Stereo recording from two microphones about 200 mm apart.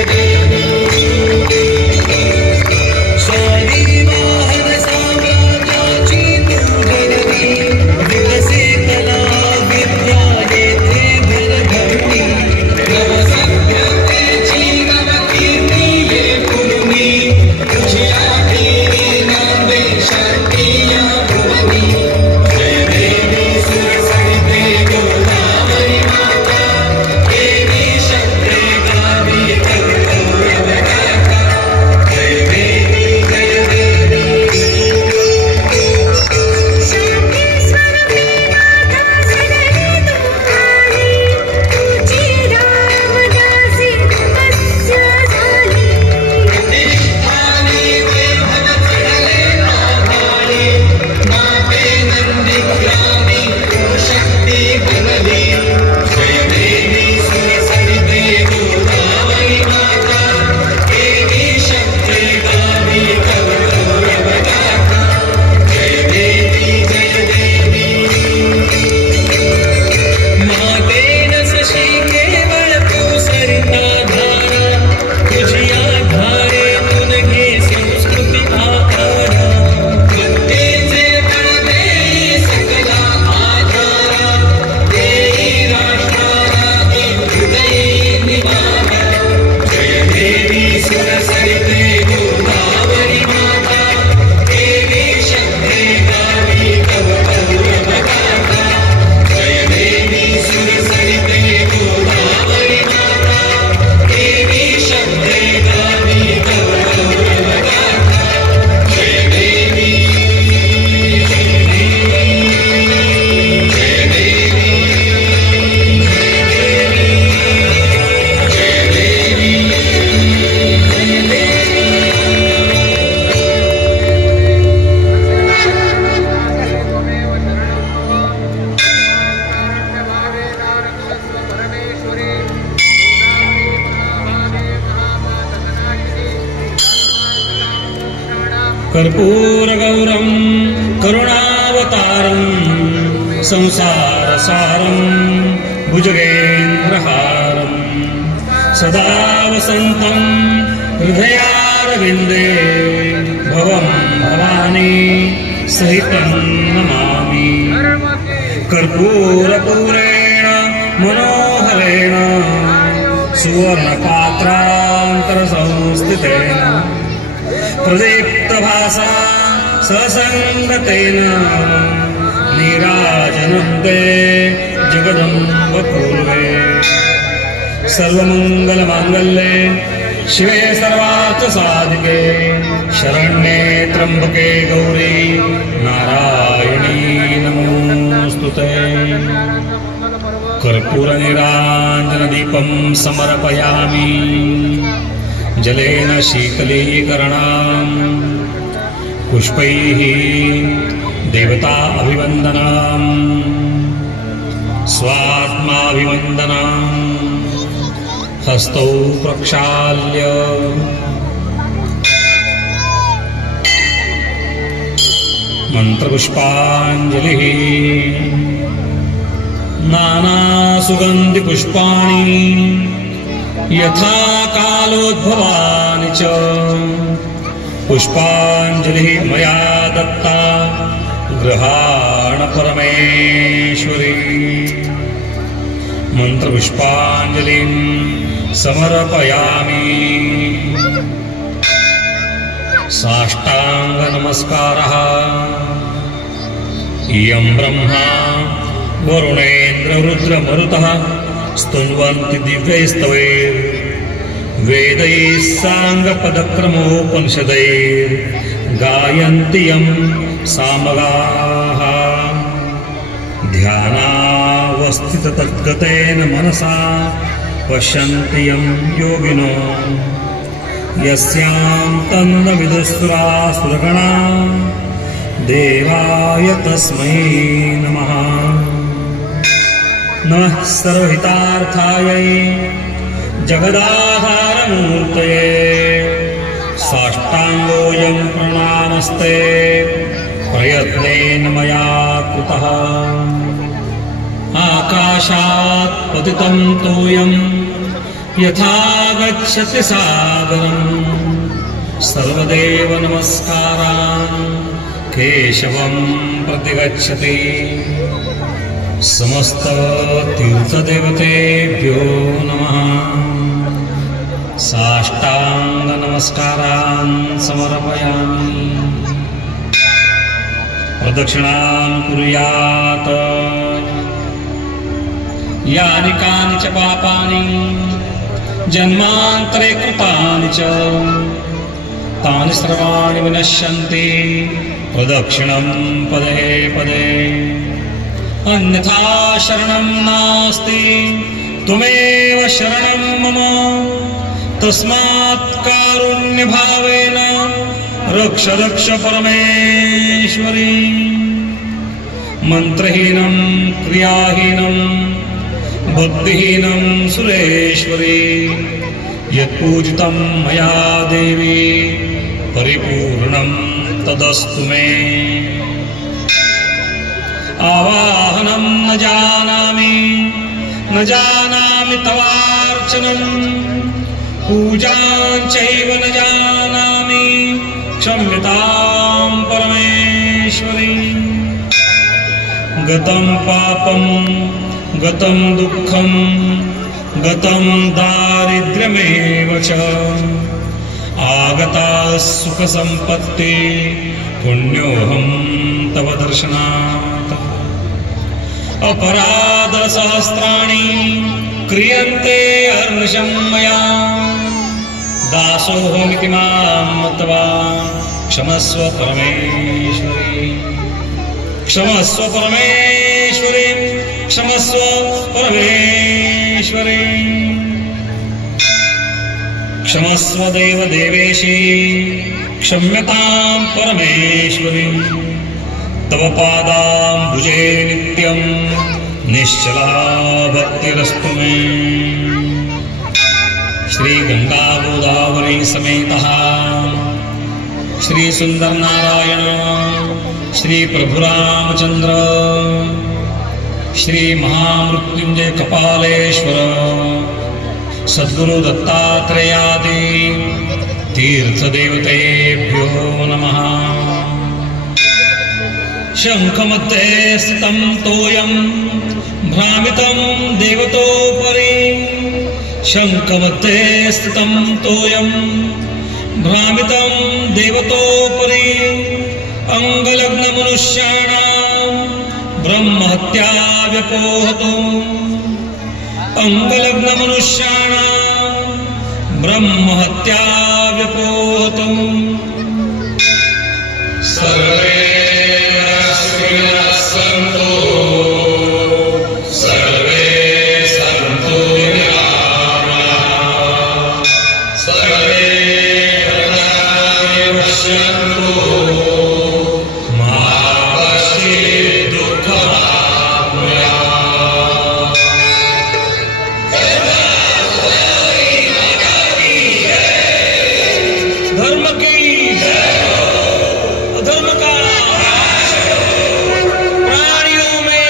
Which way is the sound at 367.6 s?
25° left (ahead or behind).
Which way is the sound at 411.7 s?
30° left (ahead or behind).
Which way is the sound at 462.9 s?
30° left (ahead or behind).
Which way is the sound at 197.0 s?
30° left (ahead or behind).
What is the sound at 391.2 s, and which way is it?
Mantra, 35° left (ahead or behind).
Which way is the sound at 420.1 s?
30° left (ahead or behind).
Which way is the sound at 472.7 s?
30° left (ahead or behind).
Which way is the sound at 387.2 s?
35° left (ahead or behind).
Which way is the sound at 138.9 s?
30° left (ahead or behind).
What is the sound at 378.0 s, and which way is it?
Music, 25° left (ahead or behind).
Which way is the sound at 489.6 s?
30° left (ahead or behind).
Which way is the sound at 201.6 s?
30° left (ahead or behind).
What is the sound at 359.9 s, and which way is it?
Mantra, 20° left (ahead or behind).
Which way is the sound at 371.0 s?
25° left (ahead or behind).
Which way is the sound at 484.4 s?
30° left (ahead or behind).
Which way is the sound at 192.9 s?
30° left (ahead or behind).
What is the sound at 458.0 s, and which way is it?
Music, 30° left (ahead or behind).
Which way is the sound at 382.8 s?
25° left (ahead or behind).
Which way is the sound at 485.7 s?
30° left (ahead or behind).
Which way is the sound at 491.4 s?
30° left (ahead or behind).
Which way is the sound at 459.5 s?
30° left (ahead or behind).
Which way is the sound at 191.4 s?
30° left (ahead or behind).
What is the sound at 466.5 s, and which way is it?
Music, 30° left (ahead or behind).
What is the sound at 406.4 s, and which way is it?
A man's voice, 35° left (ahead or behind).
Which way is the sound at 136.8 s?
35° left (ahead or behind).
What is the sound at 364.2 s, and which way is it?
Mantra, 20° left (ahead or behind).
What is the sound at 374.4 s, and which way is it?
Mantra, 25° left (ahead or behind).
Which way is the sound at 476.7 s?
30° left (ahead or behind).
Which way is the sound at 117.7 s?
35° left (ahead or behind).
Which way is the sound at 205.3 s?
30° left (ahead or behind).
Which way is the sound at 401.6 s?
35° left (ahead or behind).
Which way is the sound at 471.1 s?
30° left (ahead or behind).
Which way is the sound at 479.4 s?
30° left (ahead or behind).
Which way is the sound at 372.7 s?
25° left (ahead or behind).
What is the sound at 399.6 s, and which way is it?
Mantra, 30° left (ahead or behind).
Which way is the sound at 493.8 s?
30° left (ahead or behind).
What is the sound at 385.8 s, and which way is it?
Music, 30° left (ahead or behind).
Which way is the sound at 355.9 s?
20° left (ahead or behind).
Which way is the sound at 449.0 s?
30° left (ahead or behind).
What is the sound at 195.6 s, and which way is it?
Speech, 30° left (ahead or behind).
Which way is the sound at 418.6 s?
30° left (ahead or behind).